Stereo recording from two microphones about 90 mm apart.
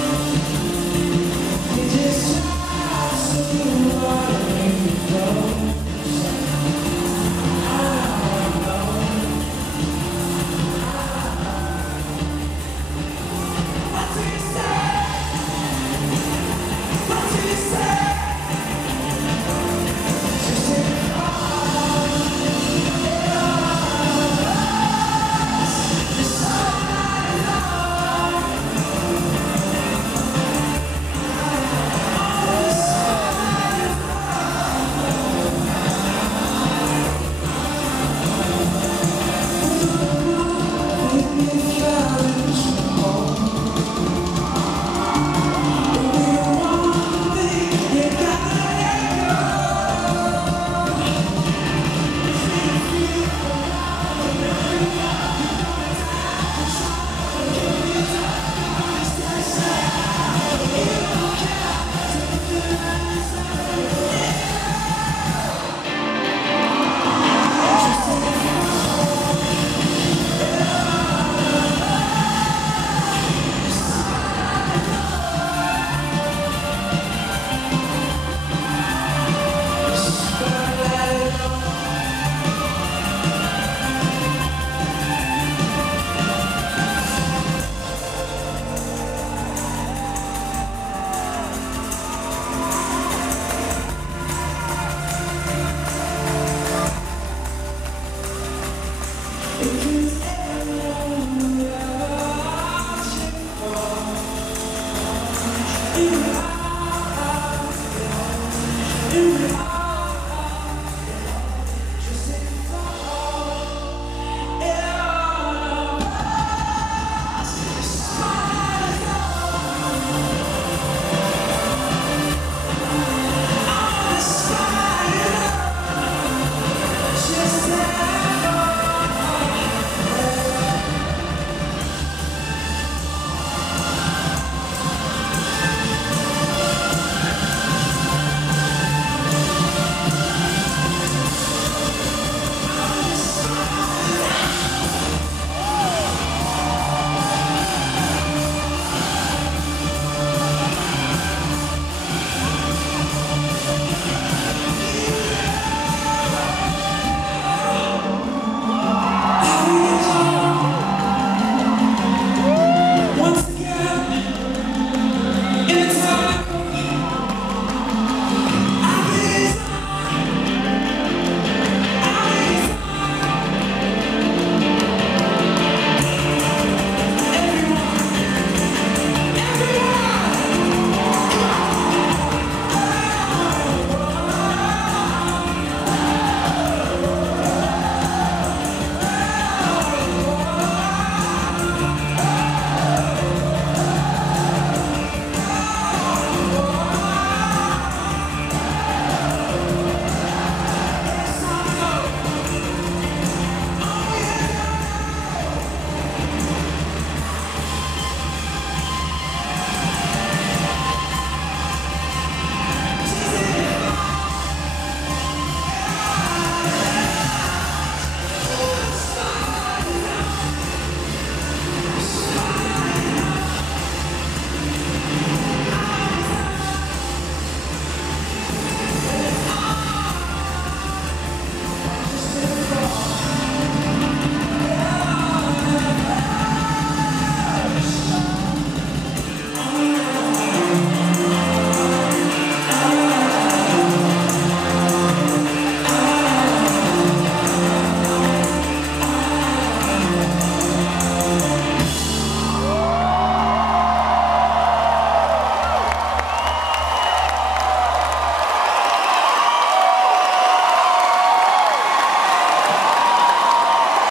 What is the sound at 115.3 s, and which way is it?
Music, 15° right (ahead or behind).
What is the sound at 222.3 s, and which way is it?
Music, 10° right (ahead or behind).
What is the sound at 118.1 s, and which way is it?
Music, 10° right (ahead or behind).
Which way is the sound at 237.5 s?
10° right (ahead or behind).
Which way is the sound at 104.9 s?
5° right (ahead or behind).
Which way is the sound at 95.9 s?
10° right (ahead or behind).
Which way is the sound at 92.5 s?
5° right (ahead or behind).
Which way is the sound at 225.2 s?
10° right (ahead or behind).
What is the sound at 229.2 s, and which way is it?
Music, 10° right (ahead or behind).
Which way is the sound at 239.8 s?
15° right (ahead or behind).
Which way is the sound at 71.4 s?
10° right (ahead or behind).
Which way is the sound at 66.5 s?
10° right (ahead or behind).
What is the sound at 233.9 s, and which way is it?
Music, 15° right (ahead or behind).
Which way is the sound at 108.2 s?
10° right (ahead or behind).